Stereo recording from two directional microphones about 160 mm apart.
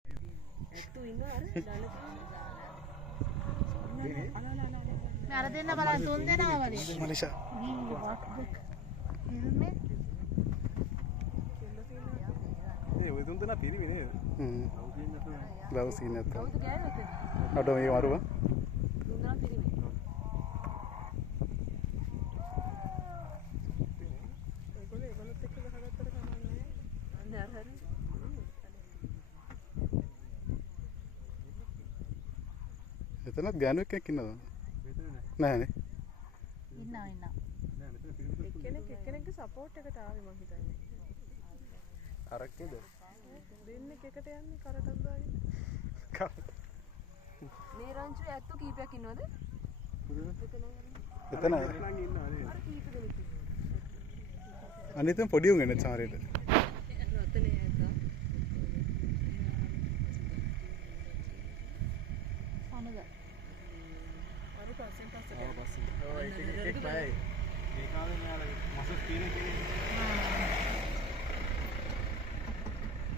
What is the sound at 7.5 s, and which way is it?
Speech, 45° right (ahead or behind).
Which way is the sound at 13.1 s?
55° left (ahead or behind).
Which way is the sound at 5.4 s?
15° right (ahead or behind).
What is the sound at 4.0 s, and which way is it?
Speech, 50° right (ahead or behind).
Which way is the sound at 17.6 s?
5° left (ahead or behind).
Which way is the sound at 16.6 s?
30° right (ahead or behind).